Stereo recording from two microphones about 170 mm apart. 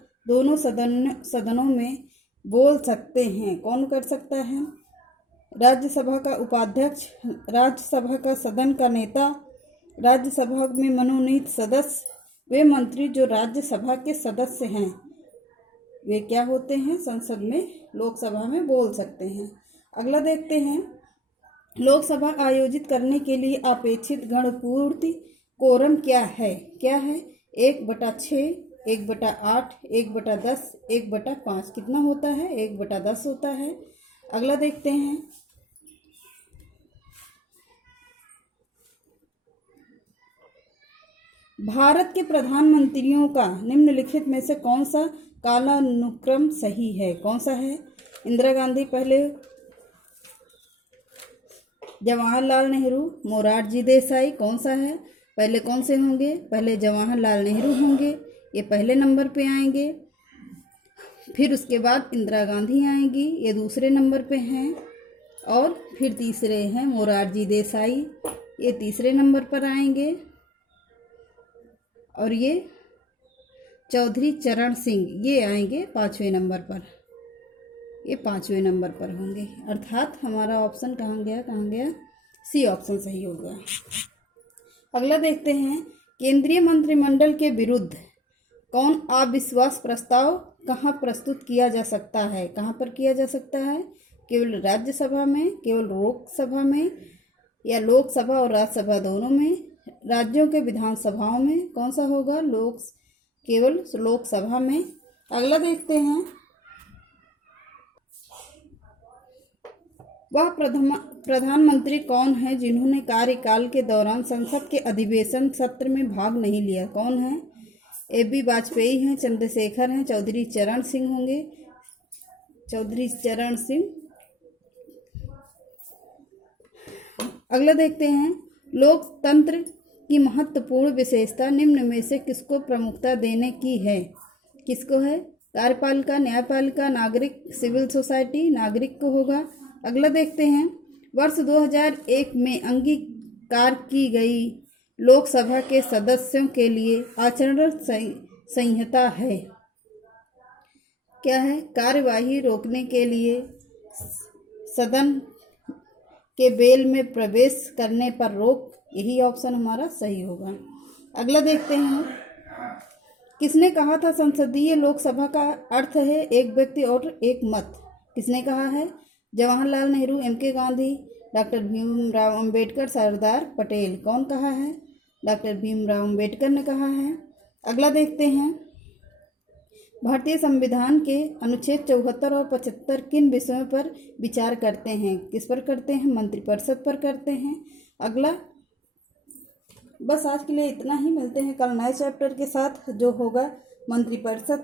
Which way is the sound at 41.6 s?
40° left (ahead or behind).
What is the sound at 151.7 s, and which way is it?
A woman's voice, 55° left (ahead or behind).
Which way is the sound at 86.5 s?
45° left (ahead or behind).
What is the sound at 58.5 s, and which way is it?
Speech, 55° left (ahead or behind).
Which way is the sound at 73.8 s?
60° left (ahead or behind).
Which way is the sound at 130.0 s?
55° left (ahead or behind).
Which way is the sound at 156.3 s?
45° left (ahead or behind).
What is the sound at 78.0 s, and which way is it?
A woman's voice, 60° left (ahead or behind).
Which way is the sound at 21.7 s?
40° left (ahead or behind).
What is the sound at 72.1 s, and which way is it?
A woman's voice, 60° left (ahead or behind).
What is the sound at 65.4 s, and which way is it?
A woman's voice, 60° left (ahead or behind).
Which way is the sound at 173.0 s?
45° left (ahead or behind).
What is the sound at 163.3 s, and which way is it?
A woman's voice, 45° left (ahead or behind).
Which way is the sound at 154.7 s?
40° left (ahead or behind).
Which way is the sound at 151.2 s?
55° left (ahead or behind).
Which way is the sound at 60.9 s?
60° left (ahead or behind).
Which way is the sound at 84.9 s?
35° left (ahead or behind).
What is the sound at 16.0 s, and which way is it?
Speech, 40° left (ahead or behind).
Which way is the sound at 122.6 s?
45° left (ahead or behind).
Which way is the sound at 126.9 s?
40° left (ahead or behind).